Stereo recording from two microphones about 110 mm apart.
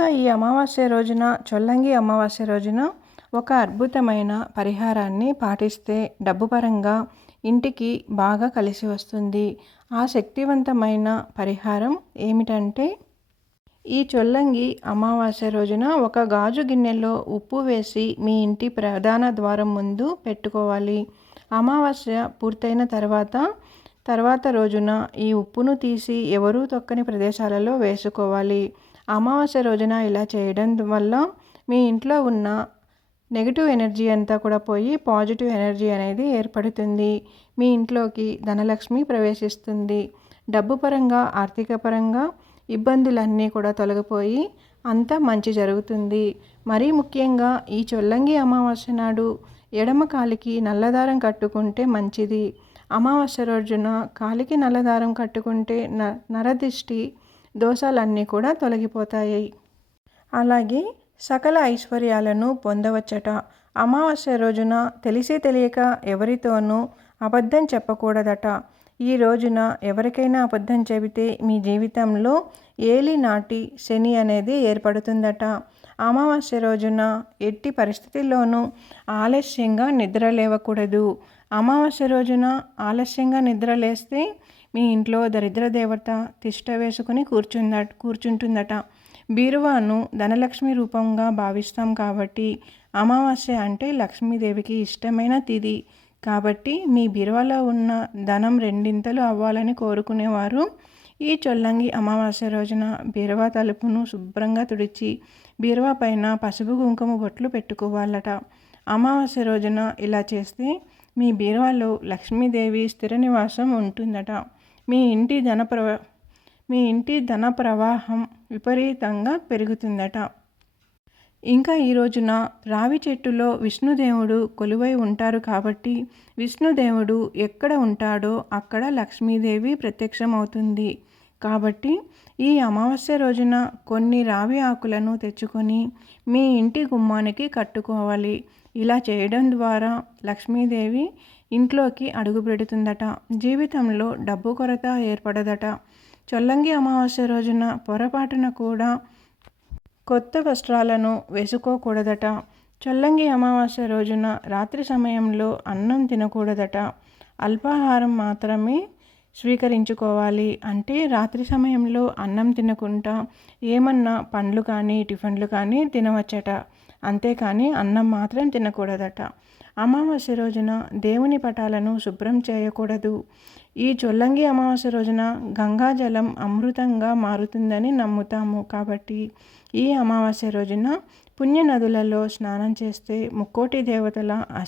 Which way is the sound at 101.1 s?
15° left (ahead or behind).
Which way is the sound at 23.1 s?
5° left (ahead or behind).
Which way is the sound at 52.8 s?
5° right (ahead or behind).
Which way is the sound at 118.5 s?
15° left (ahead or behind).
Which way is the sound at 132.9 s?
20° left (ahead or behind).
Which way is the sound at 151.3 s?
20° left (ahead or behind).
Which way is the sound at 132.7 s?
5° left (ahead or behind).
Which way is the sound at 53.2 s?
5° right (ahead or behind).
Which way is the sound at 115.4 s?
10° left (ahead or behind).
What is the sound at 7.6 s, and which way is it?
Speech, centre (ahead or behind).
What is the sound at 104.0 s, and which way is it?
Speech, 15° left (ahead or behind).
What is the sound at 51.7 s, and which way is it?
Speech, centre (ahead or behind).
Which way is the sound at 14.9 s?
5° left (ahead or behind).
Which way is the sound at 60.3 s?
20° left (ahead or behind).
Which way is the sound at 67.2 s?
10° left (ahead or behind).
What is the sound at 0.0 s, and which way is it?
Speech, 20° left (ahead or behind).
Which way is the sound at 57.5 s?
10° right (ahead or behind).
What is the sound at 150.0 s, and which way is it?
A woman's voice, 25° left (ahead or behind).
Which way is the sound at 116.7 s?
20° left (ahead or behind).